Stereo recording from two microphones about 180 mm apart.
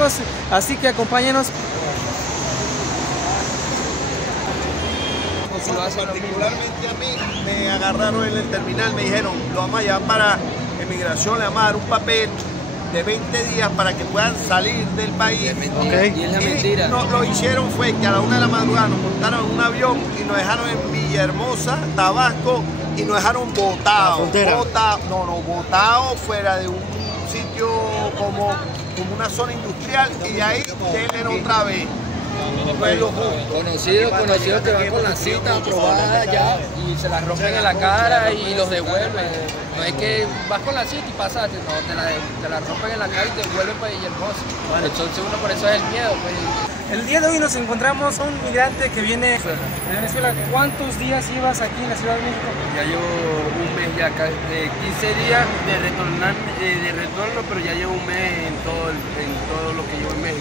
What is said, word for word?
Así que acompáñenos. Particularmente a mí me agarraron en el terminal, me dijeron, lo vamos a llevar para emigración, le vamos a dar un papel de veinte días para que puedan salir del país. Okay. Y es la mentira. No, lo hicieron fue que a la una de la madrugada nos montaron en un avión y nos dejaron en Villahermosa, Tabasco, y nos dejaron botados. Bota, no, no, botados fuera de un sitio como, como una zona industrial, y de ahí denle otra vez. Conocidos, conocidos que van con la cita aprobada ya y se la rompen en la cara y los devuelven. No es que vas con la cita y pasaste, no, te la, te la rompen en la cara y te devuelven para Villahermosa. Vale. Entonces uno por eso es el miedo. Pues. El día de hoy nos encontramos a un migrante que viene de Venezuela. ¿Cuántos días llevas aquí en la Ciudad de México? Ya llevo un mes ya acá, de quince días de, retornar, de, de retorno, pero ya llevo un mes en todo, el, en todo lo que llevo en México.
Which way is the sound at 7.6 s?
15° left (ahead or behind).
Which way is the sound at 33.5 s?
55° right (ahead or behind).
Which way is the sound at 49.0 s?
15° left (ahead or behind).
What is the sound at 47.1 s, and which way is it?
Speech, 20° left (ahead or behind).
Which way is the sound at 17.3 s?
Centre (ahead or behind).